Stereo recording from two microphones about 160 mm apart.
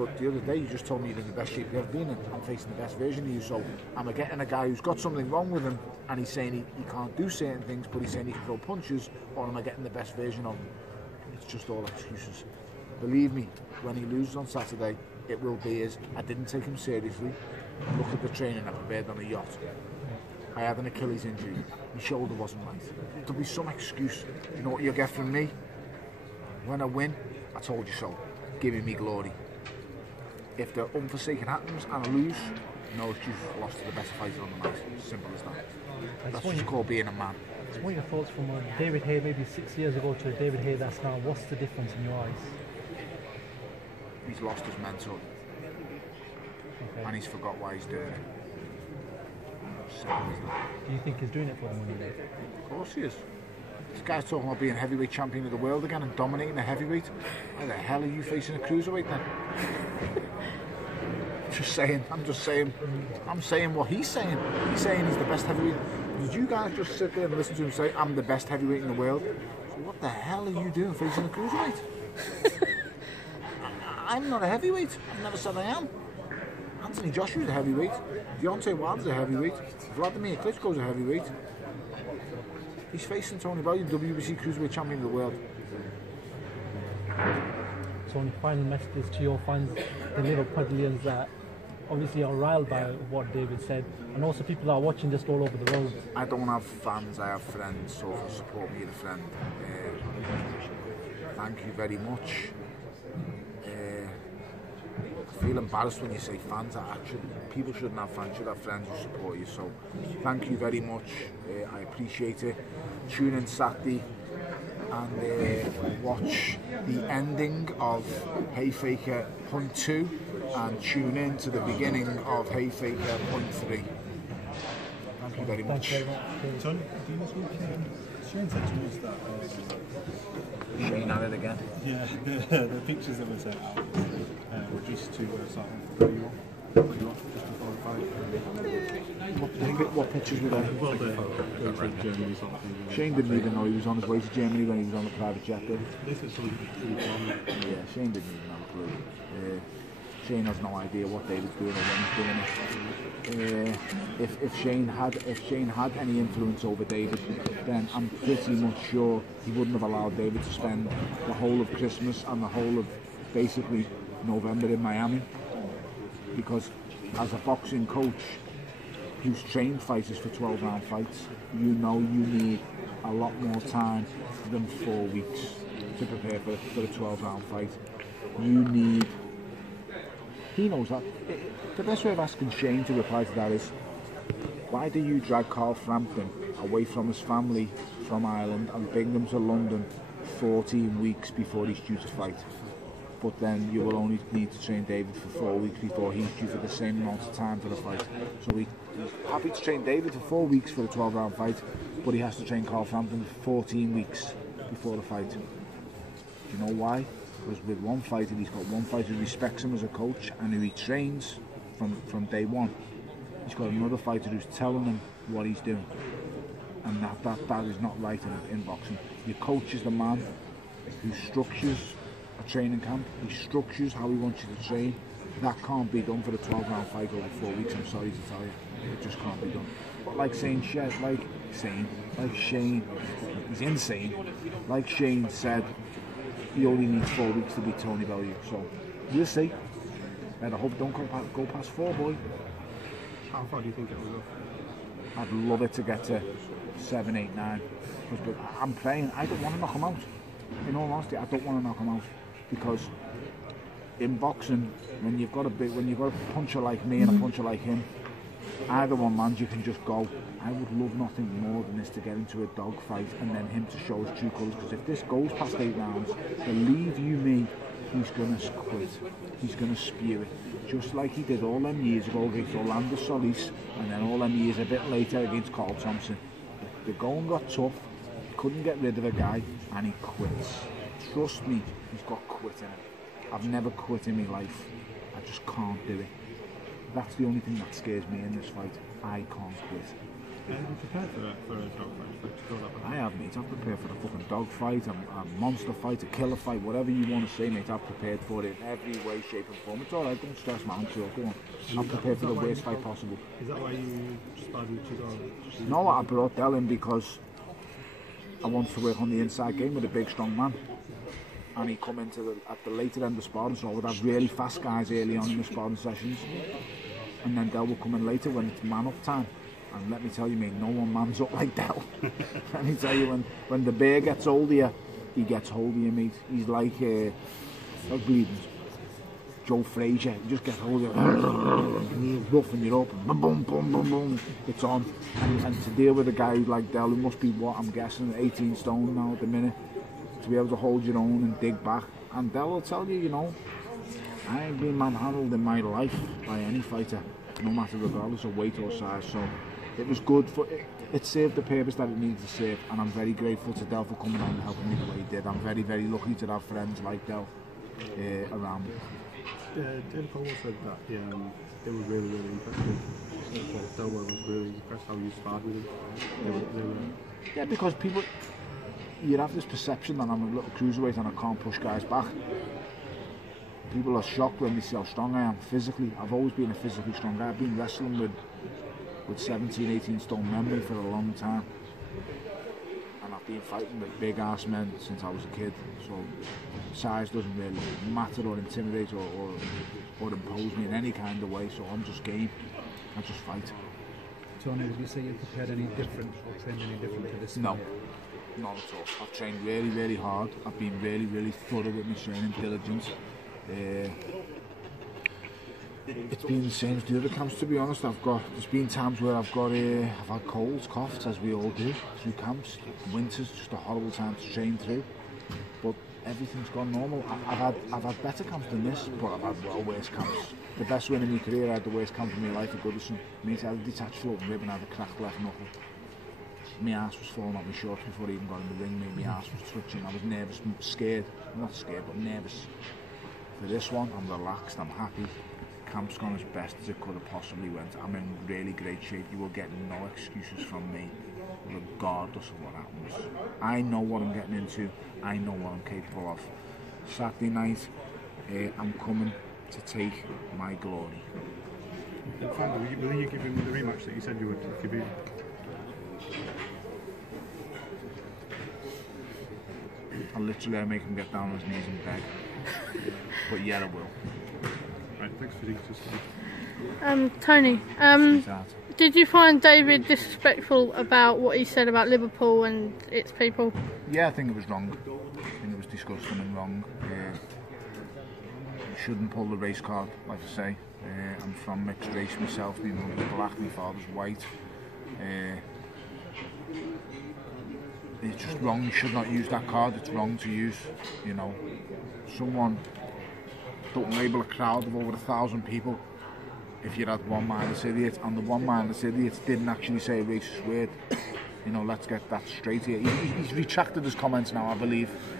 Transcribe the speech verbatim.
But the other day you just told me you're in the best shape you've ever been in. I'm facing the best version of you, so am I getting a guy who's got something wrong with him and he's saying he, he can't do certain things but he's saying he can throw punches, or am I getting the best version of him? It's just all excuses. Believe me, when he loses on Saturday, it will be as I didn't take him seriously. Look at the training I prepared on a yacht. I had an Achilles injury, my shoulder wasn't right. There'll be some excuse. You know what you'll get from me? When I win, I told you so. Give me me glory. If the unforsaken happens and I lose, no excuse for loss to the best fighter on the night. Simple as that. That's what you call being a man. It's one of your thoughts from uh, David Haye maybe six years ago to David Haye that's now. What's the difference in your eyes? He's lost his mentor. Okay. And he's forgot why he's doing it. Simple as that. Do you think he's doing it for the money then? Of course he is. This guy's talking about being heavyweight champion of the world again and dominating the heavyweight. Why the hell are you facing a cruiserweight then? Just saying, I'm just saying, I'm saying what he's saying. He's saying he's the best heavyweight. Did you guys just sit there and listen to him say, I'm the best heavyweight in the world? So what the hell are you doing facing a cruiserweight? I'm not a heavyweight. I've never said I am. Anthony Joshua's a heavyweight. Deontay Wilder's a heavyweight. Vladimir Klitschko's a heavyweight. He's facing Tony Bellew, W B C Cruiserweight Champion of the world. So any final messages to your fans, the Liverpudlians that obviously are riled by what David said, and also people that are watching this all over the world? I don't have fans, I have friends, so if you support me, the friend. Uh, thank you very much. Uh, I feel embarrassed when you say fans. I actually, people shouldn't have fans, should have friends who support you. So thank you very much. Uh, I appreciate it. Tune in Saturday and uh, watch the ending of Hayfaker Point two and tune in to the beginning of Hayfaker Point three. Thank you very much. Tony, do you know what Shane said to us that um, Shane had it again? Yeah, the, the pictures that were sent out uh, were just to uh, sort of throw you off, put you off just before the fight. What, what, what pictures were there? Well, the, the, the Germany sort of thing. Shane didn't even know he was on his way to Germany when he was on a private jet there. This is something yeah, Shane didn't even have a clue. Uh, Shane has no idea what David's doing or when he's doing it. Uh, if, if Shane had if Shane had any influence over David, then I'm pretty much sure he wouldn't have allowed David to spend the whole of Christmas and the whole of basically November in Miami. Because as a boxing coach who's trained fighters for twelve round fights, you know you need a lot more time than four weeks to prepare for, for a twelve round fight. You need... He knows that. It, the best way of asking Shane to reply to that is, why do you drag Carl Frampton away from his family from Ireland and bring him to London fourteen weeks before he's due to fight? But then you will only need to train David for four weeks before he's due for the same amount of time for the fight. So he, he's happy to train David for four weeks for the twelve round fight, but he has to train Carl Frampton for fourteen weeks before the fight. Do you know why? Because with one fighter, he's got one fighter who respects him as a coach and who he trains from, from day one. He's got another fighter who's telling him what he's doing. And that, that, that is not right in, in boxing. Your coach is the man who structures a training camp. He structures how he wants you to train. That can't be done for a twelve round fight over four weeks, I'm sorry to tell you. It just can't be done. But like saying shit, like saying, like Shane, he's insane. Like Shane said, he only needs four weeks to beat Tony Bellew. So we'll see. And I hope don't go past, go past four, boy. How far do you think it will go? I'd love it to get to seven, eight, nine. But I'm praying. I don't want to knock him out. In all honesty, I don't want to knock him out because in boxing, when you've got a bit, when you've got a puncher like me and a puncher like him, Either one manager can just go, I would love nothing more than this to get into a dog fight and then him to show his true colours, because if this goes past eight rounds, believe you me, he's going to quit. He's going to spew it, just like he did all them years ago against Orlando Solis, and then all them years a bit later against Carl Thompson. The going got tough, he couldn't get rid of a guy, and he quits. Trust me, he's got quit in him. I've never quit in my life. I just can't do it. That's the only thing that scares me in this fight. I can't quit. Have you prepared for a, for a dog fight? I have, mate. I've prepared for a fucking dog fight, a, a monster fight, a killer fight, whatever you want to say, mate. I've prepared for it in every way, shape and form. It's alright, don't stress, man. So, go on. I'm prepared for the worst fight possible. Is that why you sparred with Chisora? No, I brought Del in because I wanted to work on the inside game with a big, strong man. And he come into the, at the later end of sparring, so I would have really fast guys early on in the sparring sessions. And then Del will come in later when it's man up time. And let me tell you, mate, no one mans up like Del. Let me tell you, when, when the bear gets hold of you, he gets hold of you, mate. He's like, uh, like bleeding Joe Frazier. He just gets hold of you, and he's roughing you up, and boom, boom, boom, boom, boom, it's on. And, and to deal with a guy like Del, who must be, what I'm guessing, eighteen stone now at the minute, to be able to hold your own and dig back. And Del will tell you, you know, I ain't been manhandled in my life by any fighter, no matter regardless of weight or size. So it was good for it, it served the purpose that it needed to serve, and I'm very grateful to Del for coming on and helping me the way he did. I'm very, very lucky to have friends like Del uh, around me. Uh, David Cole said that yeah, um, it was really, really impressive. Del was really impressed how you sparred with him. They were, they were... Yeah, because people, you have this perception that I'm a little cruiserweight and I can't push guys back. People are shocked when they see how strong I am physically. I've always been a physically strong guy. I've been wrestling with with seventeen, eighteen stone memory for a long time, and I've been fighting with big ass men since I was a kid. So size doesn't really matter or intimidate or, or, or impose me in any kind of way. So I'm just game. I just fight. Tony, would you say you've prepared any different or trained any different to this? No. Fight? Not at all. I've trained really, really hard. I've been really, really thorough with my training, diligence. Uh, it's been the same as the other camps, to be honest. I've got, there's been times where I've got, uh, I've had colds, coughs, as we all do, through camps. Winter's just a horrible time to train through, but everything's gone normal. I've had, I've had better camps than this, but I've had well worse camps. The best win in my career, I had the worst camp of my life at Goodison. Mate, I had a detached floating rib and I had a cracked left knuckle. My ass was falling off my shorts before I even got in the ring. Mate, my ass was twitching. I was nervous, scared, not scared, but nervous. For this one, I'm relaxed, I'm happy. Camp's gone as best as it could have possibly went. I'm in really great shape. You will get no excuses from me, regardless of what happens. I know what I'm getting into. I know what I'm capable of. Saturday night, uh, I'm coming to take my glory. And finally, will you give him the rematch that you said you would give him? I'll literally make him get down on his knees and beg. But yeah, I will. Right, thanks for the Um, Tony, um, did you find David disrespectful about what he said about Liverpool and its people? Yeah, I think it was wrong. I think it was disgusting and wrong. Uh, you shouldn't pull the race card, like I say. Uh, I'm from mixed race myself. My mother's black, my father's white. Uh, it's just wrong. You should not use that card. It's wrong to use. You know, someone don't label a crowd of over a thousand people if you're at one mindless idiot, and the one mindless idiot didn't actually say a racist word. You know, let's get that straight here. He, he's retracted his comments now, I believe.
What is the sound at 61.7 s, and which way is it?
Speech, centre (ahead or behind).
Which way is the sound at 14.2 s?
Centre (ahead or behind).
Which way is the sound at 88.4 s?
50° right (ahead or behind).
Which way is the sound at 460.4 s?
Centre (ahead or behind).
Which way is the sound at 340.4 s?
10° right (ahead or behind).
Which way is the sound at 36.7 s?
Centre (ahead or behind).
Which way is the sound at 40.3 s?
45° right (ahead or behind).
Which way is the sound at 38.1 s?
35° right (ahead or behind).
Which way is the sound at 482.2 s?
Centre (ahead or behind).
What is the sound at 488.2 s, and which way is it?
Speech, centre (ahead or behind).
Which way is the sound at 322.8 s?
10° left (ahead or behind).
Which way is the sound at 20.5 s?
5° left (ahead or behind).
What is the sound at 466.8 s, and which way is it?
A woman's voice, 20° left (ahead or behind).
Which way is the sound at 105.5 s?
Centre (ahead or behind).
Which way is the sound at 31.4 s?
Centre (ahead or behind).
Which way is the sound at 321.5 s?
10° left (ahead or behind).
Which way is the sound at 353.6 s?
10° left (ahead or behind).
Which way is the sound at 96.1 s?
Centre (ahead or behind).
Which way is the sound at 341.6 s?
5° left (ahead or behind).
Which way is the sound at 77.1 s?
5° left (ahead or behind).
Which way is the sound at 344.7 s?
5° left (ahead or behind).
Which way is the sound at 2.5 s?
Centre (ahead or behind).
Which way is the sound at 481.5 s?
10° right (ahead or behind).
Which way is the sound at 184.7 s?
5° right (ahead or behind).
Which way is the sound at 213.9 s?
10° right (ahead or behind).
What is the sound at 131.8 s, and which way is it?
A man's voice, 35° right (ahead or behind).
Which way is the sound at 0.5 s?
Centre (ahead or behind).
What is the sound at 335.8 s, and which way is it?
Speech, 5° right (ahead or behind).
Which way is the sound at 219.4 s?
10° right (ahead or behind).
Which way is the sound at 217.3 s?
5° right (ahead or behind).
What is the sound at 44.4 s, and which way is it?
A man's voice, centre (ahead or behind).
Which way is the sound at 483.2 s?
5° right (ahead or behind).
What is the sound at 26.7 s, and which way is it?
A man's voice, centre (ahead or behind).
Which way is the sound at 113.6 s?
5° left (ahead or behind).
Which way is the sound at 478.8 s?
Centre (ahead or behind).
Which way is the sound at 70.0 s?
Centre (ahead or behind).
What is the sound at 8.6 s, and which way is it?
A man's voice, 5° left (ahead or behind).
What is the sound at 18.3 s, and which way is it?
A man's voice, centre (ahead or behind).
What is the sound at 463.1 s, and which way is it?
A woman's voice, 20° left (ahead or behind).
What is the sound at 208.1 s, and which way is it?
Speech, 5° right (ahead or behind).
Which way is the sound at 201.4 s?
10° right (ahead or behind).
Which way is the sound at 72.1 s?
20° right (ahead or behind).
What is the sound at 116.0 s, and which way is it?
A man's voice, centre (ahead or behind).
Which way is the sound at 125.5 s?
Centre (ahead or behind).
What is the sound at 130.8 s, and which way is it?
A man's voice, 5° left (ahead or behind).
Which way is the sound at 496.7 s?
Centre (ahead or behind).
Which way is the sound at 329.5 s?
5° right (ahead or behind).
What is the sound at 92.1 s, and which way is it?
Speech, 45° right (ahead or behind).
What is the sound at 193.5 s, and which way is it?
Speech, 10° right (ahead or behind).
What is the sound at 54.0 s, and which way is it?
Speech, centre (ahead or behind).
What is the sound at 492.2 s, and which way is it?
Speech, 10° right (ahead or behind).